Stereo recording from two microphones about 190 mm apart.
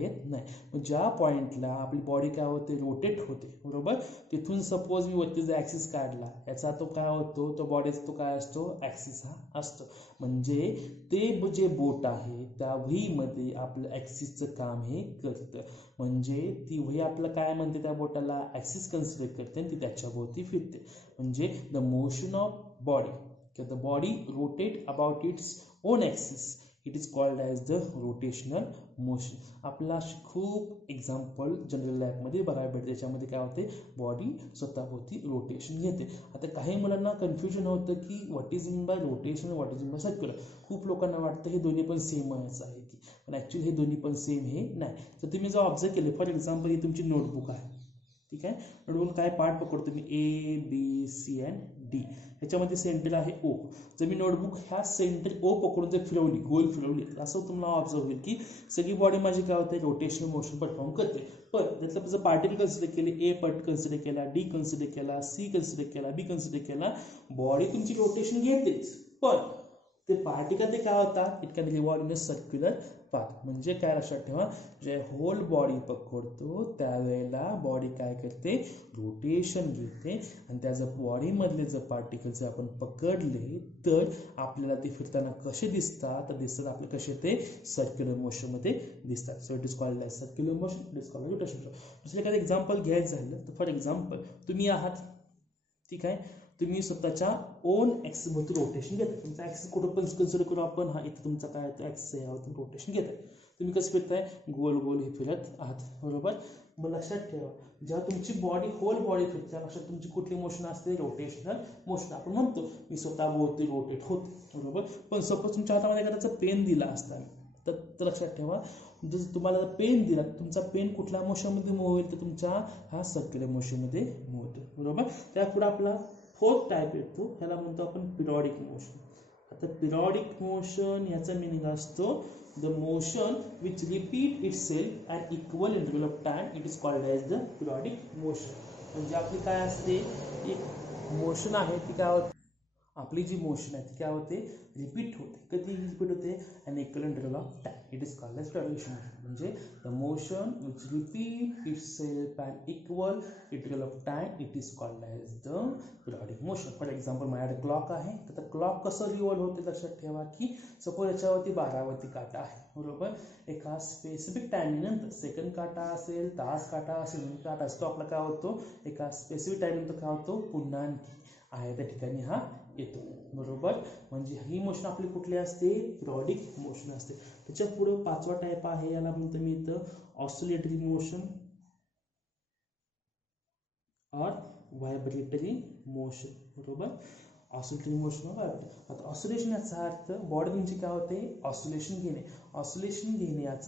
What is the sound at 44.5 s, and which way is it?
A man's voice, 35° left (ahead or behind).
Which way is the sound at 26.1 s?
Centre (ahead or behind).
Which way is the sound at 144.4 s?
Centre (ahead or behind).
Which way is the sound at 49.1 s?
45° left (ahead or behind).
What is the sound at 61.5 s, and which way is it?
A man's voice, 30° left (ahead or behind).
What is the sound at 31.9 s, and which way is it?
A man's voice, 35° left (ahead or behind).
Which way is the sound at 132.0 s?
Centre (ahead or behind).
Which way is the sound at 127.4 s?
55° left (ahead or behind).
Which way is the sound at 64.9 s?
35° left (ahead or behind).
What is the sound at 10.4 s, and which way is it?
Speech, 35° left (ahead or behind).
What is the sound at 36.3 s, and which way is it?
A man's voice, 30° left (ahead or behind).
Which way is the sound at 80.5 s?
45° left (ahead or behind).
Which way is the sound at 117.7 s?
40° left (ahead or behind).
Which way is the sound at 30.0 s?
Centre (ahead or behind).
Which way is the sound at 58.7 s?
40° left (ahead or behind).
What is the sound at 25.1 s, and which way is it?
A man's voice, 30° left (ahead or behind).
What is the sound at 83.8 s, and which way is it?
Speech, 45° left (ahead or behind).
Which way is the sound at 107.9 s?
Centre (ahead or behind).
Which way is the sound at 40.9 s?
30° left (ahead or behind).